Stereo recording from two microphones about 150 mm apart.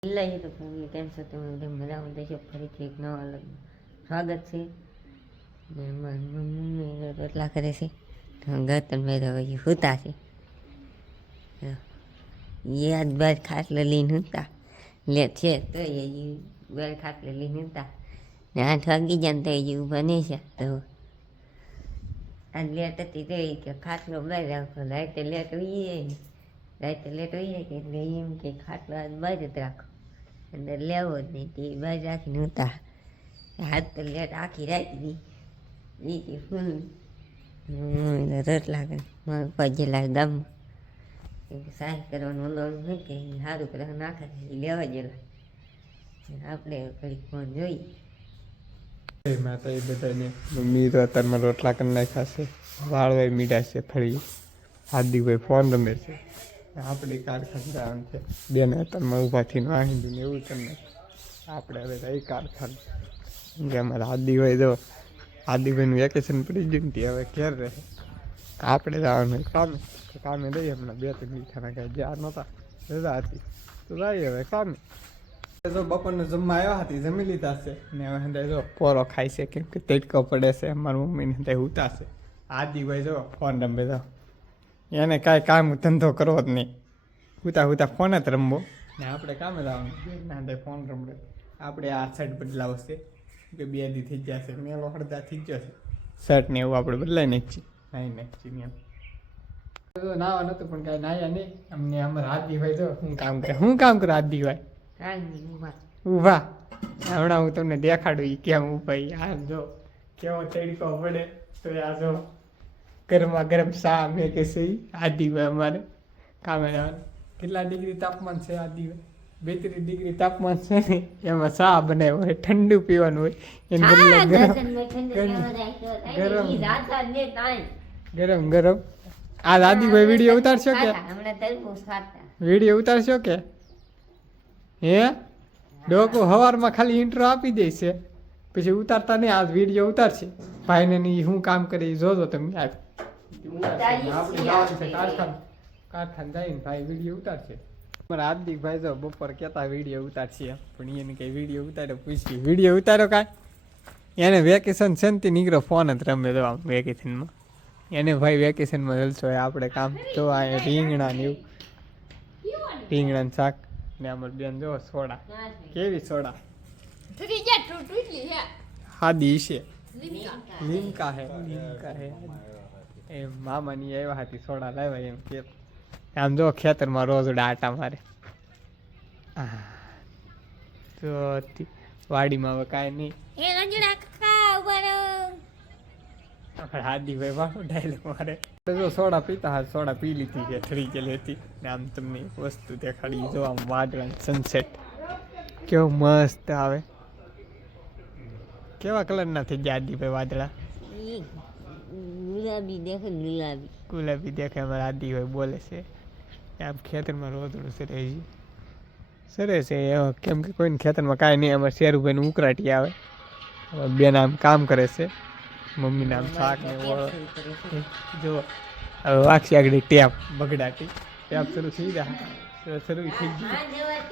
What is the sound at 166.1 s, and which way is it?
Speech, 30° right (ahead or behind).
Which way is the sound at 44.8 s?
10° right (ahead or behind).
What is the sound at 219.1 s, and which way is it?
Speech, 10° left (ahead or behind).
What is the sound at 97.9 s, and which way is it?
Speech, 25° right (ahead or behind).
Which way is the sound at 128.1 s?
55° right (ahead or behind).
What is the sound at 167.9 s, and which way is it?
Speech, 25° left (ahead or behind).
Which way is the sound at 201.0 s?
40° left (ahead or behind).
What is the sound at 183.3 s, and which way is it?
Female singing, 90° right.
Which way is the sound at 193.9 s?
40° right (ahead or behind).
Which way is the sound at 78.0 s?
5° right (ahead or behind).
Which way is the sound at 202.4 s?
35° left (ahead or behind).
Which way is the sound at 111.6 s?
15° right (ahead or behind).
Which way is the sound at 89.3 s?
25° right (ahead or behind).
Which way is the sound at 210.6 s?
15° left (ahead or behind).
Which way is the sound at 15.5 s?
40° right (ahead or behind).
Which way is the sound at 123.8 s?
40° right (ahead or behind).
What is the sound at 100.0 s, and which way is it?
A woman's voice, 15° right (ahead or behind).